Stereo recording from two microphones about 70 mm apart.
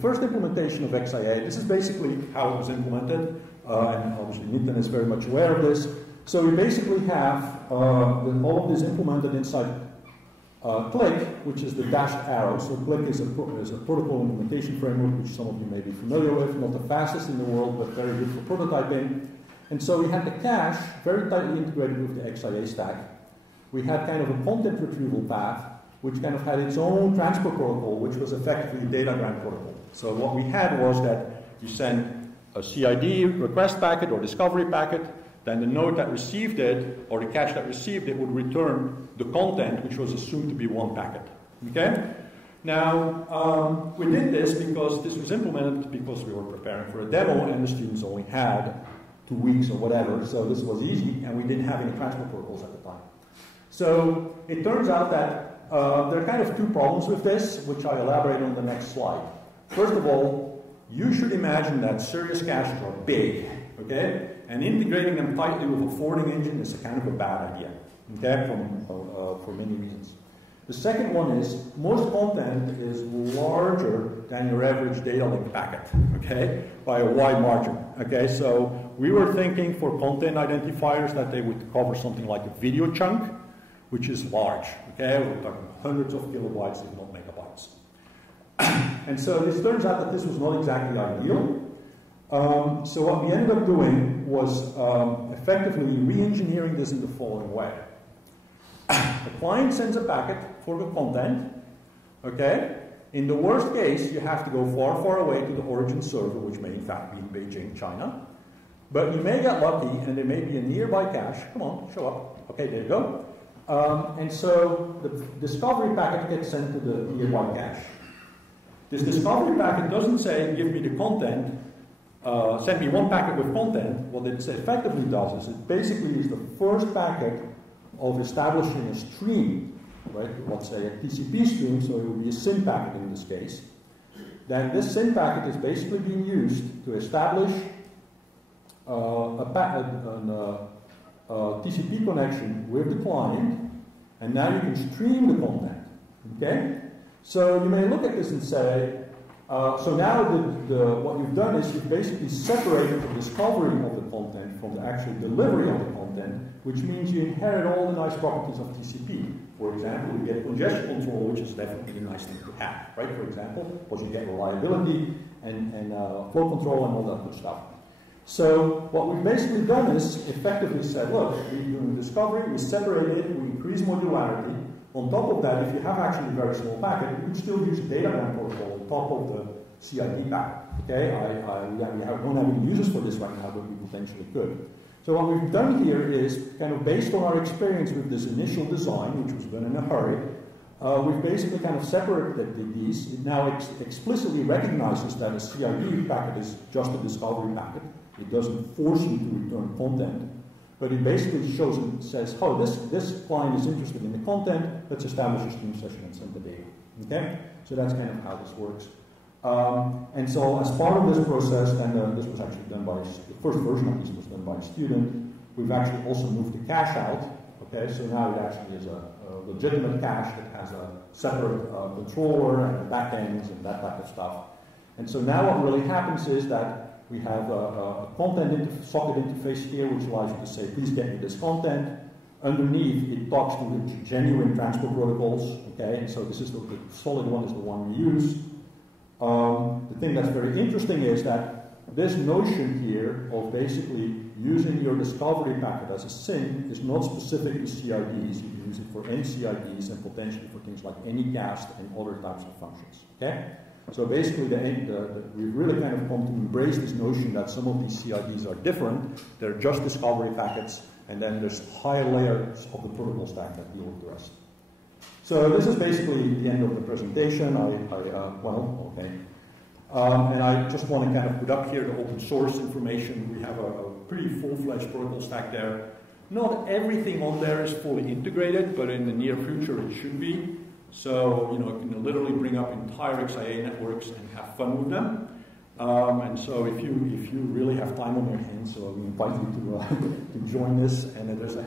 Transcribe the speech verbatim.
First implementation of X I A, this is basically how it was implemented, uh, and obviously Nitin is very much aware of this. So we basically have uh, the, all of this implemented inside uh, Click, which is the dashed arrow. So Click is a, pro is a protocol implementation framework, which some of you may be familiar with, not the fastest in the world, but very good for prototyping. And so we had the cache very tightly integrated with the X I A stack. We had kind of a content retrieval path, which kind of had its own transport protocol, which was effectively a datagram protocol. So what we had was that you send a C I D request packet or discovery packet, then the node that received it, or the cache that received it, would return the content, which was assumed to be one packet. Okay? Now, um, we did this because this was implemented because we were preparing for a demo, and the students only had two weeks or whatever, so this was easy, and we didn't have any transport protocols at the time. So it turns out that uh, there are kind of two problems with this, which I elaborate on the next slide. First of all, you should imagine that serious caches are big, okay? And integrating them tightly with a forwarding engine is a kind of a bad idea, okay, from, uh, for many reasons. The second one is, most content is larger than your average data link packet, okay, by a wide margin, okay? So we were thinking for content identifiers that they would cover something like a video chunk, which is large, okay? We're talking hundreds of kilobytes, if not megabytes. And so this turns out that this was not exactly ideal. Um, so what we ended up doing was um, effectively re-engineering this in the following way. The client sends a packet for the content, okay? In the worst case, you have to go far, far away to the origin server, which may in fact be in Beijing, China. But you may get lucky, and there may be a nearby cache. Come on, show up. Okay, there you go. Um, and so the discovery packet gets sent to the nearby cache. This discovery packet doesn't say, give me the content, uh, send me one packet with content. What it effectively does is it basically is the first packet of establishing a stream, right? Let's say a T C P stream, so it would be a S Y N packet in this case. Then this S Y N packet is basically being used to establish uh, a, an, uh, a T C P connection with the client, and now you can stream the content, okay? So you may look at this and say, uh, so now the, the, what you've done is you've basically separated the discovery of the content from the actual delivery of the content, which means you inherit all the nice properties of T C P. For example, you get congestion control, which is definitely a nice thing to have, right? For example, because you get reliability and, and uh, flow control and all that good stuff. So what we've basically done is effectively said, look, we do discovery, we separate it, we increase modularity. On top of that, if you have actually a very small packet, you can still use a datagram protocol on top of the C I D packet. Okay, I, I, we don't have any uses for this right now, but we potentially could. So what we've done here is, kind of based on our experience with this initial design, which was done in a hurry, uh, we've basically kind of separated these. It now ex explicitly recognizes that a C I D packet is just a discovery packet. It doesn't force you to return content. But it basically shows and says, oh, this, this client is interested in the content, let's establish a stream session and send the data. Okay? So that's kind of how this works. Um, and so as part of this process, and uh, this was actually done by, the first version of this was done by a student, we've actually also moved the cache out. Okay? So now it actually is a, a legitimate cache that has a separate uh, controller and backends and that type of stuff. And so now what really happens is that we have a, a content inter socket interface here, which allows you to say, please get me this content. Underneath, it talks to the genuine transport protocols, okay? And so this is the, the solid one is the one we use. Um, the thing that's very interesting is that this notion here of basically using your discovery packet as a S Y N is not specific to C I Ds. You can use it for any C I Ds and potentially for things like Anycast and other types of functions, okay? So basically, the, the, the, we've really kind of come to embrace this notion that some of these C I Ds are different. They're just discovery packets, and then there's higher layers of the protocol stack that deal with the rest. So this is basically the end of the presentation. I, I uh, well, okay. Um, and I just want to kind of put up here the open source information. We have a, a pretty full-fledged protocol stack there. Not everything on there is fully integrated, but in the near future it should be. So, you know, you can literally bring up entire X I A networks and have fun with them. Um, and so if you, if you really have time on your hands, so we invite you to, uh, to join this. And there's a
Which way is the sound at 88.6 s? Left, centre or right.
Left.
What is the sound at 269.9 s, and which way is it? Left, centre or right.
A man's voice, left.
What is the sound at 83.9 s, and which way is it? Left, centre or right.
A man's voice, left.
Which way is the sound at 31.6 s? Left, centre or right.
Left.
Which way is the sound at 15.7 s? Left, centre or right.
Left.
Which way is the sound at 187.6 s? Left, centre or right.
Left.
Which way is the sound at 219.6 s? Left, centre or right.
Left.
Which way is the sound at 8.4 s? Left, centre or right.
Left.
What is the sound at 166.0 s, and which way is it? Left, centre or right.
A man's voice, left.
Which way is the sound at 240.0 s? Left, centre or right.
Left.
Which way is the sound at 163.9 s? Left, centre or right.
Left.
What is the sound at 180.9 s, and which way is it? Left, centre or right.
Speech, left.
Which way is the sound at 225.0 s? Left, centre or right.
Left.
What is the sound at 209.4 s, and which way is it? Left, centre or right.
A man's voice, left.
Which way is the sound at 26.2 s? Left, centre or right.
Left.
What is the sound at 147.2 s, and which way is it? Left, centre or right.
Speech, left.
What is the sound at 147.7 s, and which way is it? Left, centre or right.
A man's voice, left.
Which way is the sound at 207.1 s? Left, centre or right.
Left.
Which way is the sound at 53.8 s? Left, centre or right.
Left.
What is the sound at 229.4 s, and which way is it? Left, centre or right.
A man's voice, left.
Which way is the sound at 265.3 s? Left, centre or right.
Left.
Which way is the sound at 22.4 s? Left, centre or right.
Left.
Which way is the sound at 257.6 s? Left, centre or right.
Left.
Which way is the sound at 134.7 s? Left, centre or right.
Left.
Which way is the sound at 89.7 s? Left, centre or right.
Left.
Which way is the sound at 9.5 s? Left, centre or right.
Left.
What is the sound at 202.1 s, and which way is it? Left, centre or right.
A man's voice, left.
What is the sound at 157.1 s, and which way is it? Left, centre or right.
A man's voice, left.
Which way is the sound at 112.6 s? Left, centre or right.
Left.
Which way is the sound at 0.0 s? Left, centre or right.
Left.